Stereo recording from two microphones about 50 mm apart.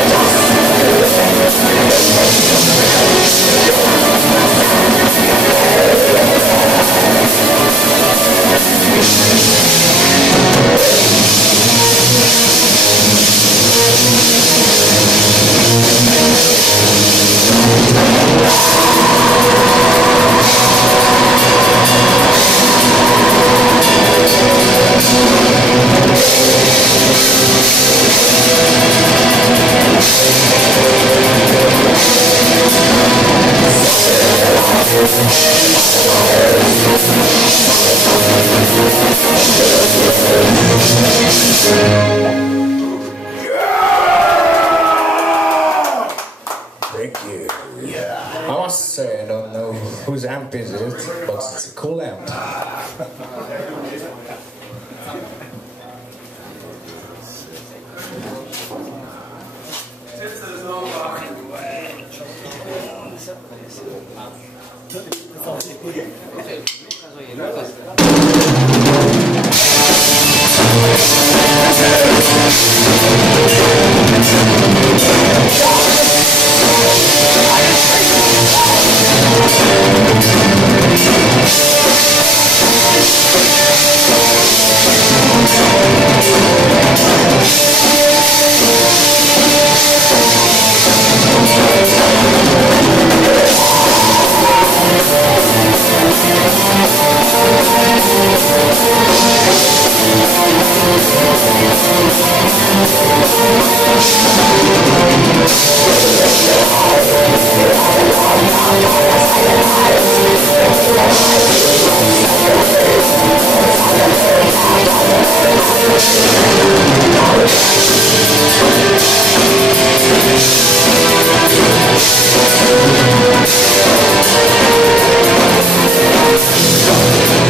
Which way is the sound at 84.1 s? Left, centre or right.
Centre.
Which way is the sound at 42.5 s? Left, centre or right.
Centre.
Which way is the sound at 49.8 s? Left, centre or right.
Centre.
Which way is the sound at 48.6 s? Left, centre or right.
Centre.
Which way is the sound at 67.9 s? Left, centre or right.
Centre.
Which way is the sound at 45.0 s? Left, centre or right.
Centre.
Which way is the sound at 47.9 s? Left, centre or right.
Left.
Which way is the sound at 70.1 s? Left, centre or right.
Centre.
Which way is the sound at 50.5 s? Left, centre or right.
Centre.